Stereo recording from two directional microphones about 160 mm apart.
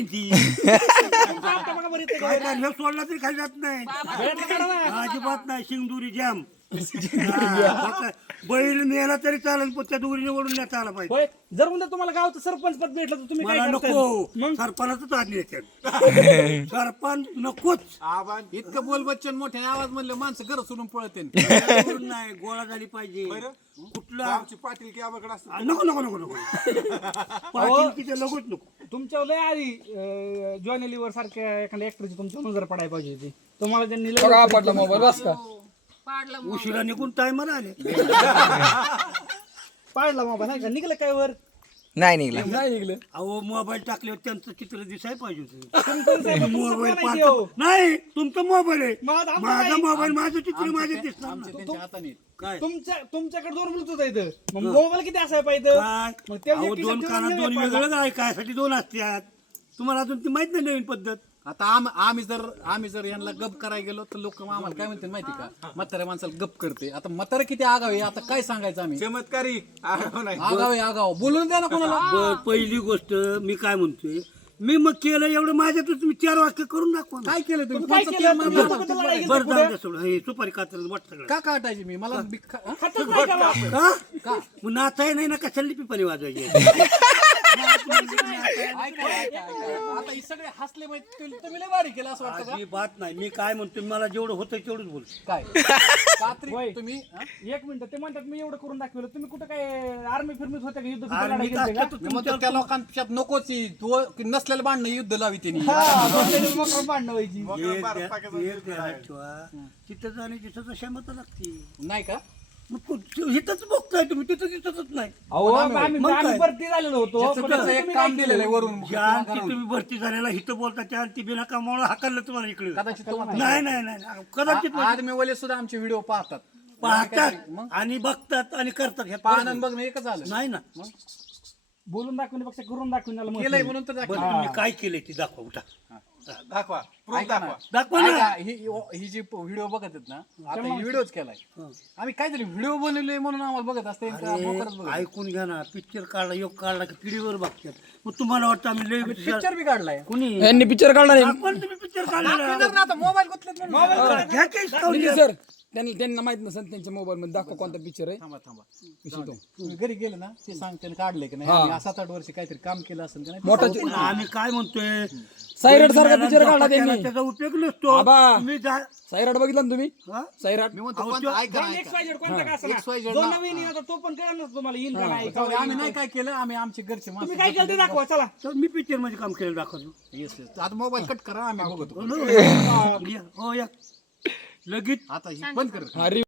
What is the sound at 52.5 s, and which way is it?
Speech, 55° left (ahead or behind).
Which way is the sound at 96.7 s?
25° right (ahead or behind).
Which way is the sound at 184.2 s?
25° right (ahead or behind).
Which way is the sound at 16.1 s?
15° right (ahead or behind).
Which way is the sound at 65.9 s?
45° right (ahead or behind).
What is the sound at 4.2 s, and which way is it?
A man's voice, 45° left (ahead or behind).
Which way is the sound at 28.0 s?
20° right (ahead or behind).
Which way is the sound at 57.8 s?
10° right (ahead or behind).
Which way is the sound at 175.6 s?
25° right (ahead or behind).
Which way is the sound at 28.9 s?
55° left (ahead or behind).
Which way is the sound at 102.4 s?
45° right (ahead or behind).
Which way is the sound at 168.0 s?
55° left (ahead or behind).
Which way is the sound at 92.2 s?
15° right (ahead or behind).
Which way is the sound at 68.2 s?
35° right (ahead or behind).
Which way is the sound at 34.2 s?
75° left (ahead or behind).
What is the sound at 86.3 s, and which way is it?
Speech, 55° left (ahead or behind).